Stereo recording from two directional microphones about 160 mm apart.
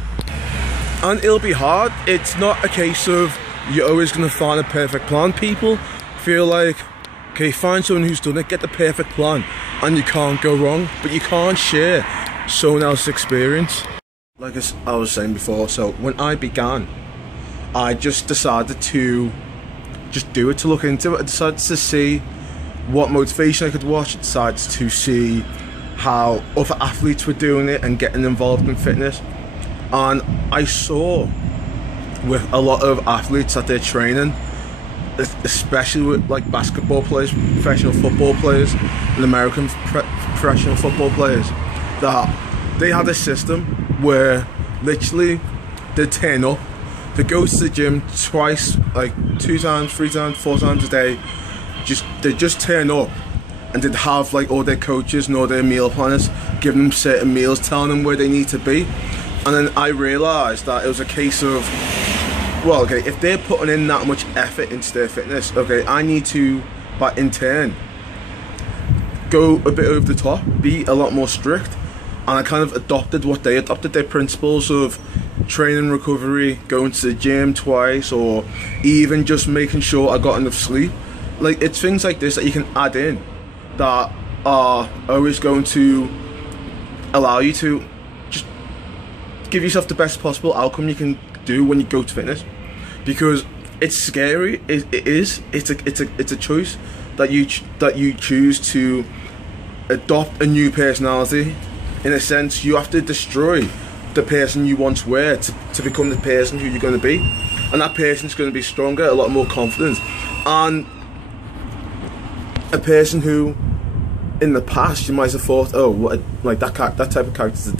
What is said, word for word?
And it'll be hard. It's not a case of you're always going to find a perfect plan. People feel like, okay, find someone who's done it, get the perfect plan, and you can't go wrong. But you can't share someone else's experience. Like I was saying before, so when I began, I just decided to just do it, to look into it. I decided to see what motivation I could watch. I decided to see how other athletes were doing it and getting involved in fitness. And I saw with a lot of athletes that they're training, especially with like basketball players, professional football players, and American professional football players, that they had a system where literally they turn up, they go to the gym twice, like two times, three times, four times a day. Just they just turn up, and they'd have like all their coaches and all their meal planners giving them certain meals, telling them where they need to be. And then I realised that it was a case of, well, okay, if they're putting in that much effort into their fitness, okay, I need to, but in turn, go a bit over the top, be a lot more strict. And I kind of adopted what they adopted, their principles of training, recovery, going to the gym twice, or even just making sure I got enough sleep. Like, it's things like this that you can add in that are always going to allow you to just give yourself the best possible outcome you can do when you go to fitness. Because it's scary, it, it is, it's a, it's a, it's a choice that you, ch that you choose to adopt a new personality. In a sense, you have to destroy the person you once were to, to become the person who you're going to be. And that person's going to be stronger, a lot more confident. And a person who, in the past, you might have thought, oh, what a, like that, that type of character's a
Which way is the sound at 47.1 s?
10° left (ahead or behind).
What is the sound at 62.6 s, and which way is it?
Speech, 5° left (ahead or behind).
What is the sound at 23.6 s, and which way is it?
Speech, 5° left (ahead or behind).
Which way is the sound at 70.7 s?
10° left (ahead or behind).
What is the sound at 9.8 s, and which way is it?
Speech, 15° left (ahead or behind).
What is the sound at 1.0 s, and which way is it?
Speech, 5° left (ahead or behind).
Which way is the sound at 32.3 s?
15° left (ahead or behind).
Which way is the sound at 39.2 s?
5° left (ahead or behind).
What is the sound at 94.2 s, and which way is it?
Speech, 5° left (ahead or behind).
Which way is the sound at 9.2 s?
20° right (ahead or behind).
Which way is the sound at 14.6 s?
10° left (ahead or behind).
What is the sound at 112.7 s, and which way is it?
Speech, centre (ahead or behind).